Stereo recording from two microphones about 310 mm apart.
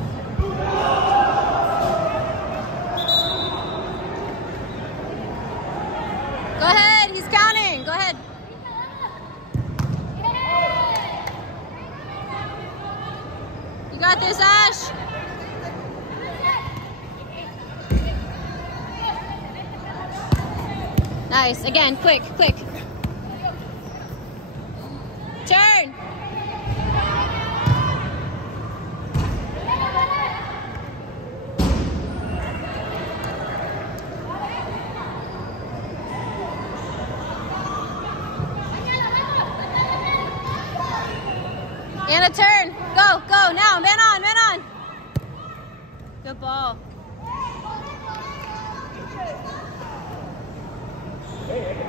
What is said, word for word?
Go ahead, he's counting. Go ahead. You got this, Ash. Nice. Again, quick, quick. Turn. And a turn. Go, go. Now, man on, man on. Good ball. Hey.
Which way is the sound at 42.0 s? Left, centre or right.
Centre.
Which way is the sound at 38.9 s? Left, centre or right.
Left.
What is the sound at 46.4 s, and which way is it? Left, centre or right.
Vehicle, centre.